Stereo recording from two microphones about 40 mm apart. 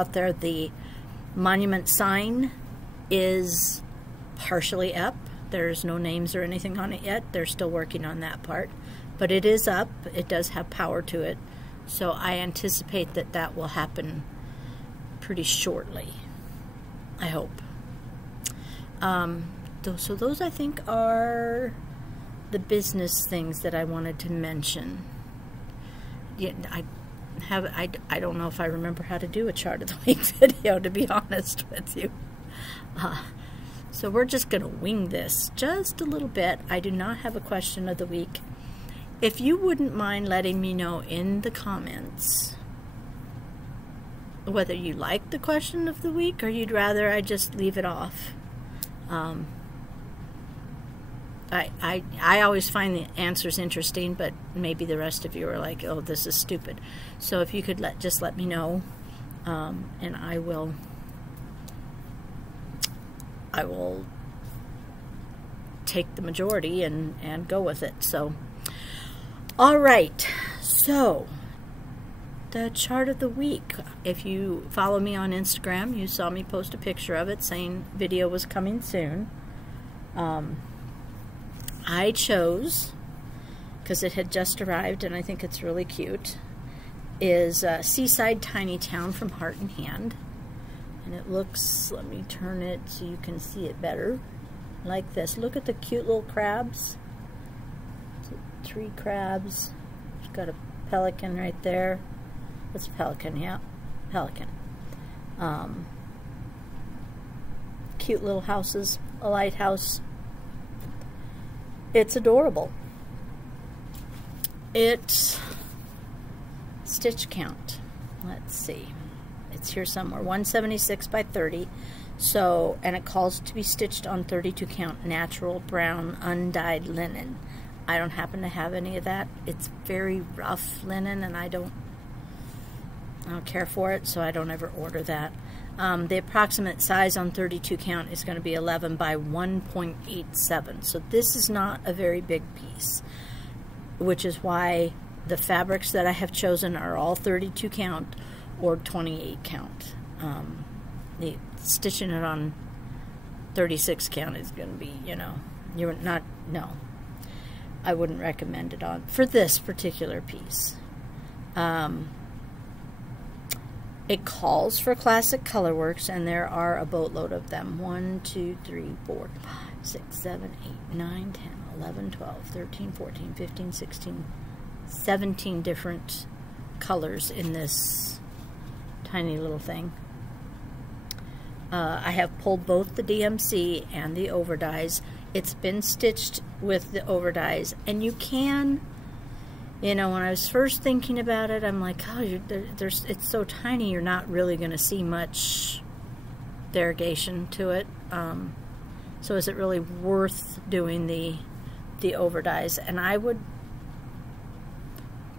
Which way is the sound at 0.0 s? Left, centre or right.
Centre.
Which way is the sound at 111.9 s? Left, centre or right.
Left.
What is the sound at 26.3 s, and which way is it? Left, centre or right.
Speech, centre.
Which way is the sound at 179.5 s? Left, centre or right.
Centre.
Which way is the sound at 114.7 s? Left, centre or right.
Centre.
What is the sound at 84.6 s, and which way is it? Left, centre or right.
Speech, centre.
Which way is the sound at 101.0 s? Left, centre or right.
Left.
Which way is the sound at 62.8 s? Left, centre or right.
Centre.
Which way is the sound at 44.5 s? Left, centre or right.
Centre.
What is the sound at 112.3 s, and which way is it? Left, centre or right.
Speech, centre.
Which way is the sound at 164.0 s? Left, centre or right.
Centre.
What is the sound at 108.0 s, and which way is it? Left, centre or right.
Speech, centre.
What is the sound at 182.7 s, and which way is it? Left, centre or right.
Speech, centre.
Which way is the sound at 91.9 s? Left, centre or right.
Left.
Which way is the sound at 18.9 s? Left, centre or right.
Centre.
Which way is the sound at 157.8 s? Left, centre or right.
Centre.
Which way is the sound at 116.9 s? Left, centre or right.
Centre.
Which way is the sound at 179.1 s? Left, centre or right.
Left.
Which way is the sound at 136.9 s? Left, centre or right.
Centre.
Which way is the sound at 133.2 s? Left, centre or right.
Centre.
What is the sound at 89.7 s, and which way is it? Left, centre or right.
Speech, centre.